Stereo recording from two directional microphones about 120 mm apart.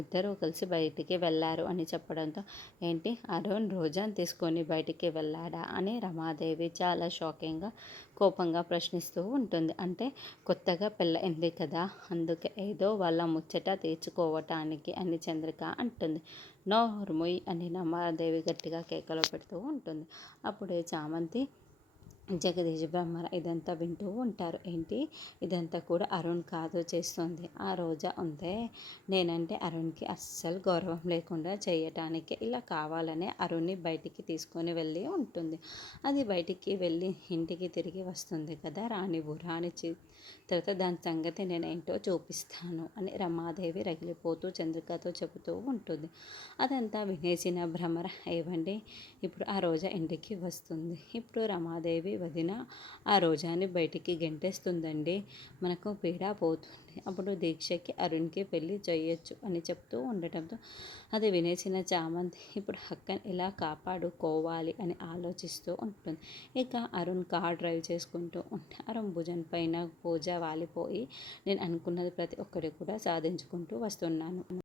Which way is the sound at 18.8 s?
15° left (ahead or behind).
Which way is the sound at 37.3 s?
35° left (ahead or behind).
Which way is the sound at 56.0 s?
40° left (ahead or behind).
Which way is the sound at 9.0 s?
20° left (ahead or behind).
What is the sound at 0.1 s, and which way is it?
A woman's voice, 25° left (ahead or behind).